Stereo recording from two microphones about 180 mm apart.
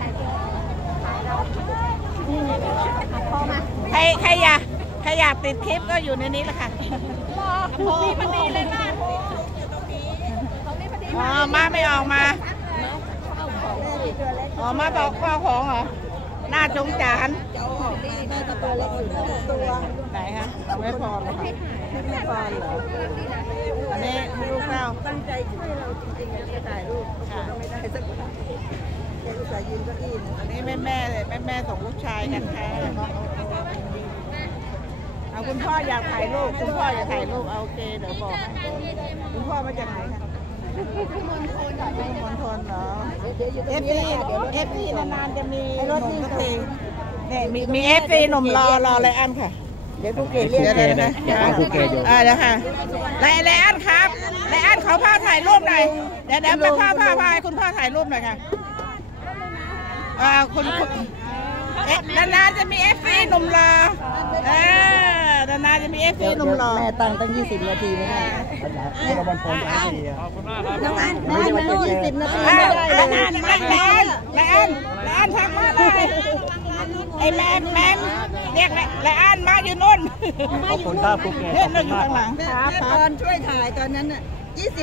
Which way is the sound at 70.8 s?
15° right (ahead or behind).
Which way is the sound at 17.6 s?
30° left (ahead or behind).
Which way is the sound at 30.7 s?
Centre (ahead or behind).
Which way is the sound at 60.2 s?
60° left (ahead or behind).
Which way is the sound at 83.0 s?
60° left (ahead or behind).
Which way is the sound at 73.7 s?
35° left (ahead or behind).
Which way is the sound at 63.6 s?
60° left (ahead or behind).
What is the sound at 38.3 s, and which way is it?
Speech, 65° right (ahead or behind).